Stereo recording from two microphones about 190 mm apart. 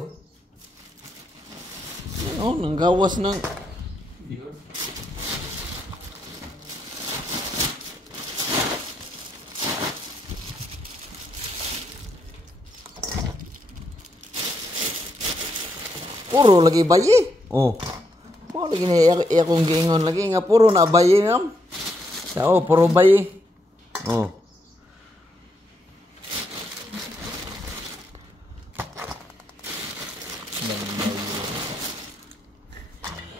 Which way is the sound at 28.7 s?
15° right (ahead or behind).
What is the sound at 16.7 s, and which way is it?
Speech, 20° right (ahead or behind).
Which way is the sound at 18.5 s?
25° right (ahead or behind).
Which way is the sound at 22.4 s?
10° right (ahead or behind).